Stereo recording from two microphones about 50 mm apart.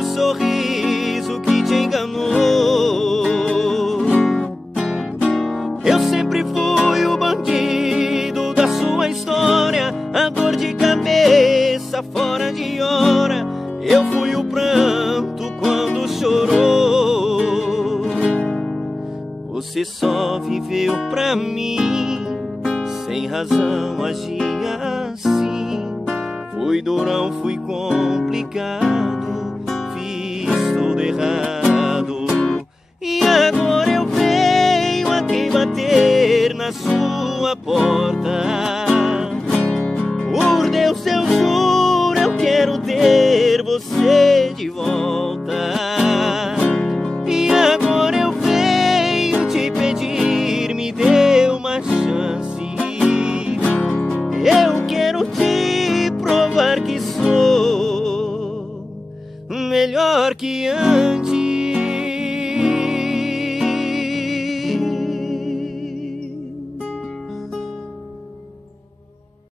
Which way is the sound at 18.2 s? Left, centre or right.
Centre.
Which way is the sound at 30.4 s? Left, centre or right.
Centre.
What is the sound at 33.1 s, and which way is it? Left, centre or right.
Music, centre.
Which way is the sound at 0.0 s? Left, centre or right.
Centre.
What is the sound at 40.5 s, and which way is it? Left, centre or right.
Music, centre.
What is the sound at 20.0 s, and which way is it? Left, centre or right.
Music, centre.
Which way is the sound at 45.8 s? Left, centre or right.
Centre.